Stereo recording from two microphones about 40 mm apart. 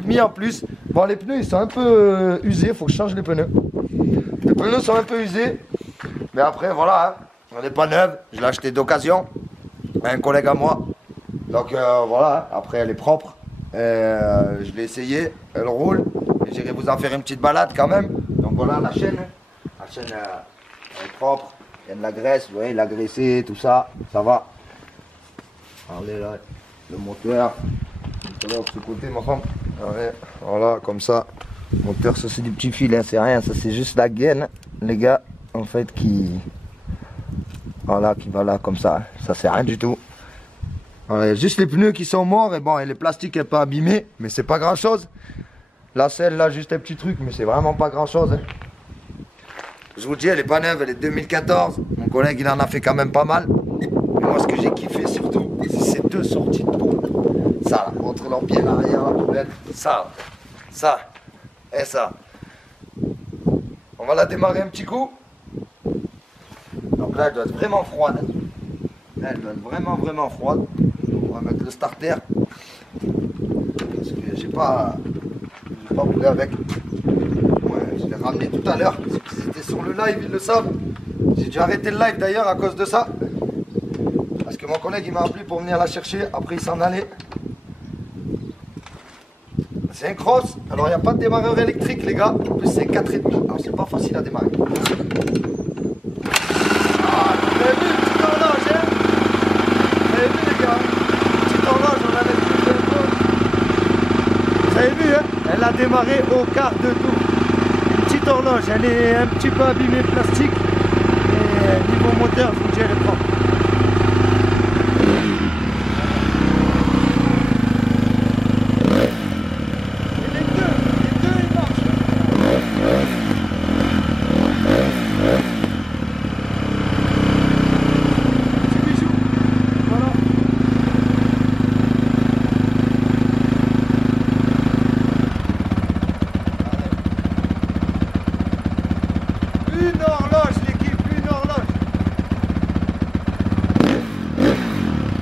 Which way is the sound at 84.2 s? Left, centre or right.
Centre.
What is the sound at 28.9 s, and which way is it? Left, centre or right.
Speech, left.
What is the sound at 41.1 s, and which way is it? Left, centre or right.
Speech, left.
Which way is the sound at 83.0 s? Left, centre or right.
Centre.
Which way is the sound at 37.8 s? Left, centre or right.
Left.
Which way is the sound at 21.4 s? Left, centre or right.
Centre.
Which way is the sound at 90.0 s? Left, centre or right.
Centre.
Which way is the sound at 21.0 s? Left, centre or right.
Centre.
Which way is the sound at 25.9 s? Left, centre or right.
Centre.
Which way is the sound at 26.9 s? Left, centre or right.
Centre.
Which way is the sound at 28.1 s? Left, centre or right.
Left.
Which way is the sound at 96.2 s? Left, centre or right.
Centre.